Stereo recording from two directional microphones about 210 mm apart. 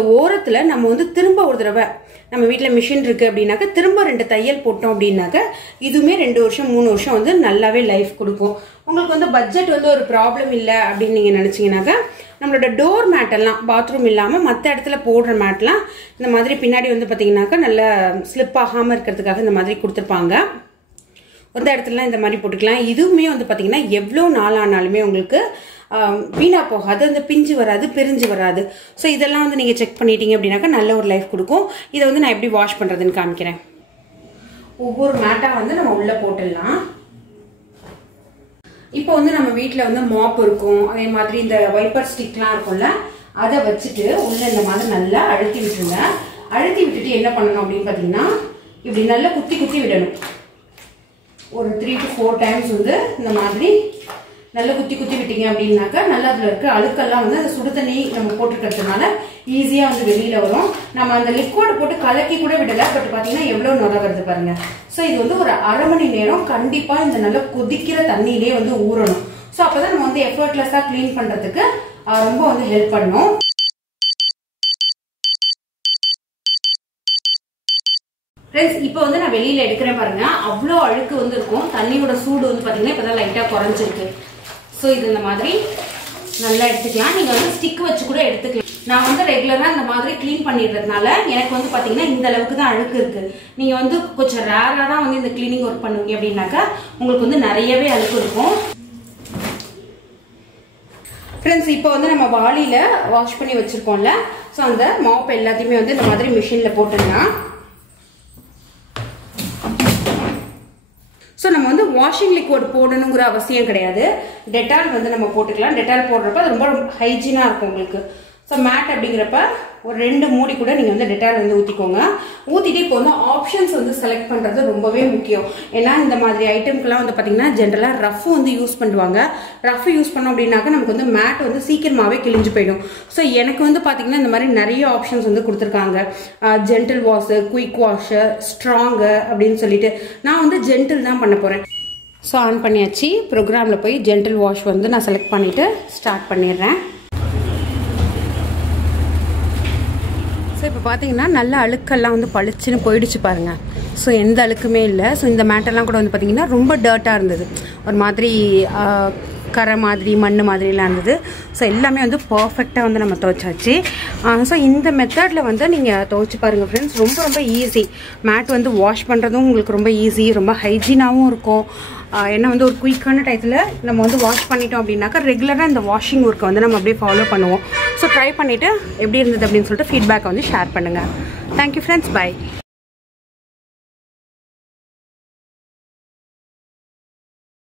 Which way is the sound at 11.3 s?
50° right (ahead or behind).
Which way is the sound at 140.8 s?
50° left (ahead or behind).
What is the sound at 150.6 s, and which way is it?
A woman's voice, 20° left (ahead or behind).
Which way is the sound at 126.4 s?
50° left (ahead or behind).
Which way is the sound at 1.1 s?
40° right (ahead or behind).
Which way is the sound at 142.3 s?
25° left (ahead or behind).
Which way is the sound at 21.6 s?
45° right (ahead or behind).